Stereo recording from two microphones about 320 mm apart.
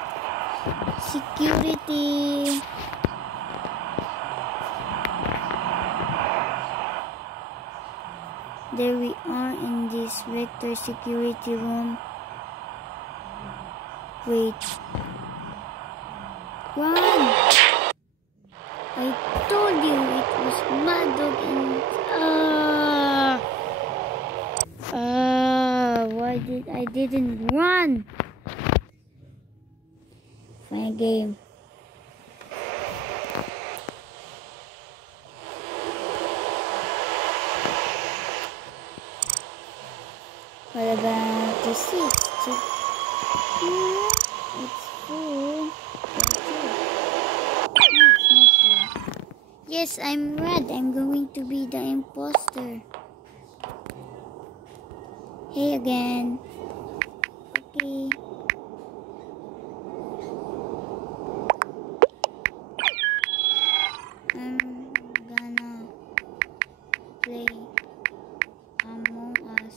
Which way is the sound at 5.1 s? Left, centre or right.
Right.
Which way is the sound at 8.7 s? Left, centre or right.
Centre.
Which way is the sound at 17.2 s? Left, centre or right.
Right.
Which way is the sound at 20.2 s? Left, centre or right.
Right.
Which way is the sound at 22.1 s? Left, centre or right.
Centre.